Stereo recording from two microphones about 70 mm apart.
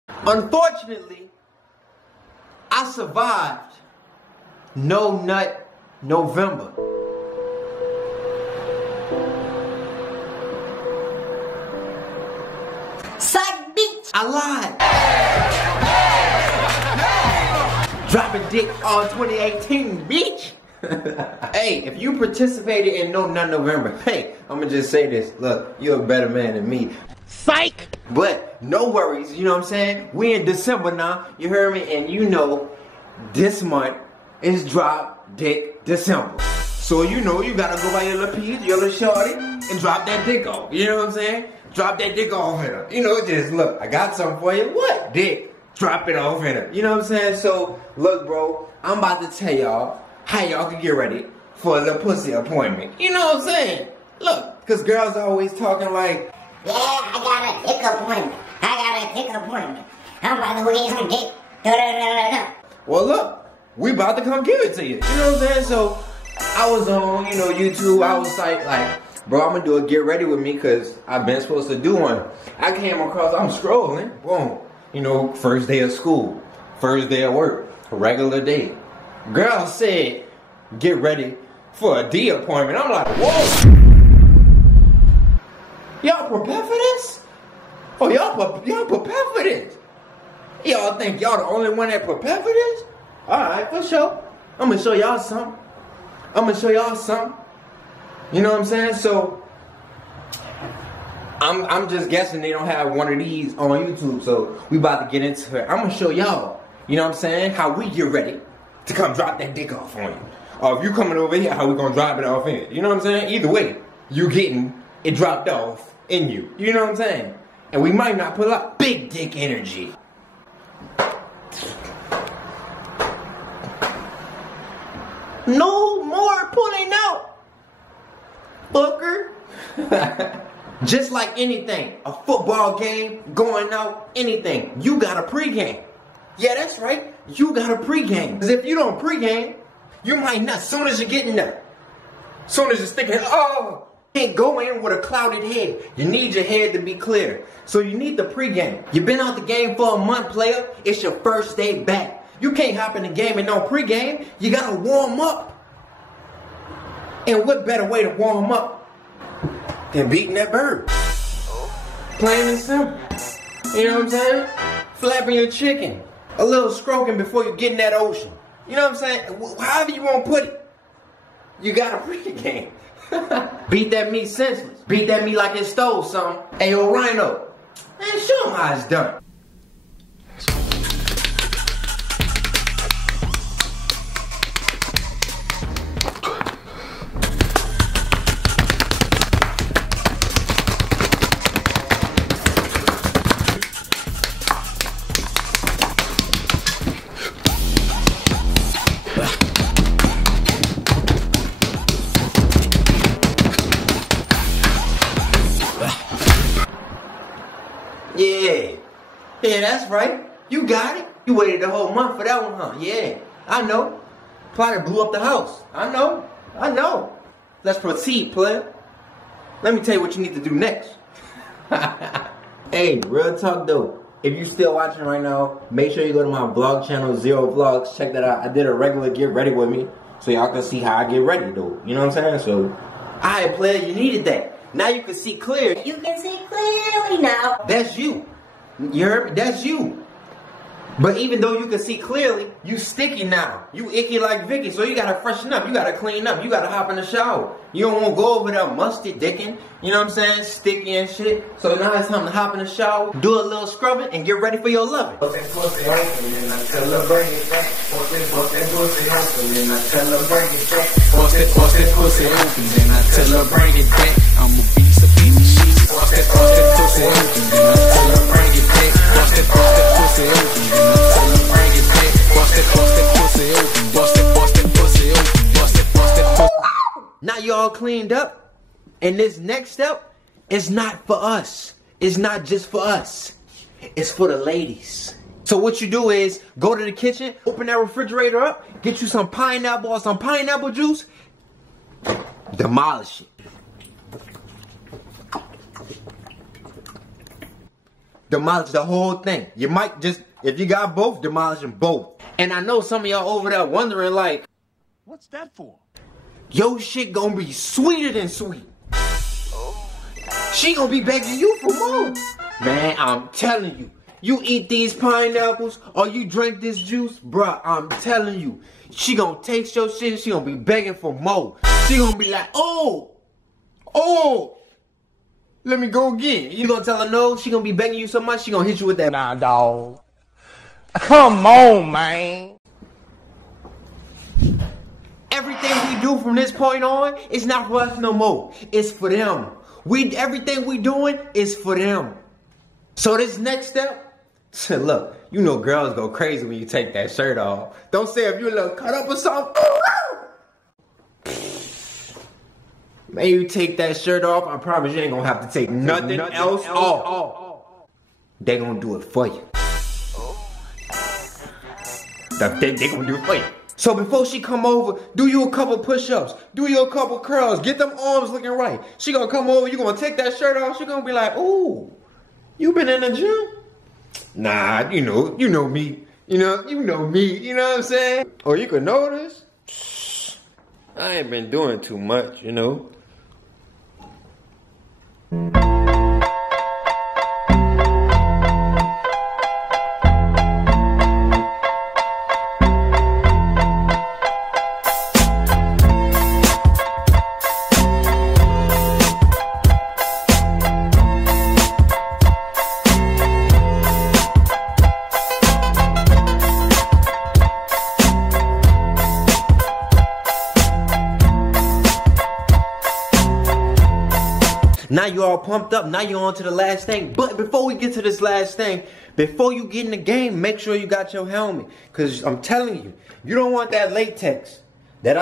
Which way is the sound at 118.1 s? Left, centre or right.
Right.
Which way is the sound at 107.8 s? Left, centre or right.
Centre.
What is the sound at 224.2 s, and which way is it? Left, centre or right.
A man's voice, left.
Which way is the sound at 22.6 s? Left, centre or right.
Centre.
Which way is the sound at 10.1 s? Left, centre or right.
Right.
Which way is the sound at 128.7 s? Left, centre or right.
Centre.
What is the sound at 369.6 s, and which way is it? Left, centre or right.
A man's voice, centre.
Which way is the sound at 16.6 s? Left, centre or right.
Centre.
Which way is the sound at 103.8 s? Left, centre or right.
Right.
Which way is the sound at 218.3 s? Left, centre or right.
Left.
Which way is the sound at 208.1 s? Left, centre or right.
Centre.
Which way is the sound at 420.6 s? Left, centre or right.
Centre.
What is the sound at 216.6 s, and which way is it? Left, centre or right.
Chuckle, centre.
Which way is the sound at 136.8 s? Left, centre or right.
Left.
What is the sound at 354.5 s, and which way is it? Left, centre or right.
A man's voice, centre.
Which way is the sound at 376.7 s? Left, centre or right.
Right.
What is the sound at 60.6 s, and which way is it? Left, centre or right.
Speech, centre.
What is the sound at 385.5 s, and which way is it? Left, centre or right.
Music, centre.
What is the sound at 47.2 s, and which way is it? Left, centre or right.
A man's voice, right.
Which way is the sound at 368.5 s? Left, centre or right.
Centre.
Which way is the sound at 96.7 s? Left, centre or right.
Centre.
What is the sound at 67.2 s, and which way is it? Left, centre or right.
Speech, centre.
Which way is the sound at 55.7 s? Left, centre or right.
Right.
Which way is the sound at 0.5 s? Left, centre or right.
Centre.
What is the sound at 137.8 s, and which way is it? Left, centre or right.
A man's voice, centre.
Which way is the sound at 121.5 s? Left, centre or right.
Right.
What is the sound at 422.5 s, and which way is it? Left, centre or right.
A man's voice, centre.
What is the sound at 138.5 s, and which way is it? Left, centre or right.
Speech, centre.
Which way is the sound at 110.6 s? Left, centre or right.
Centre.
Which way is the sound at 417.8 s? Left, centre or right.
Centre.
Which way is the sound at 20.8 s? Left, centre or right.
Right.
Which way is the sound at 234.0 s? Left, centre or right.
Right.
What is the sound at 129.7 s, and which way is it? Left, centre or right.
A child's voice, centre.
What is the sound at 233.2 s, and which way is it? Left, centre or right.
A man's voice, centre.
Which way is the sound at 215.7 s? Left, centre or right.
Centre.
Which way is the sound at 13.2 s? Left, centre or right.
Centre.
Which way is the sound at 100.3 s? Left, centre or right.
Right.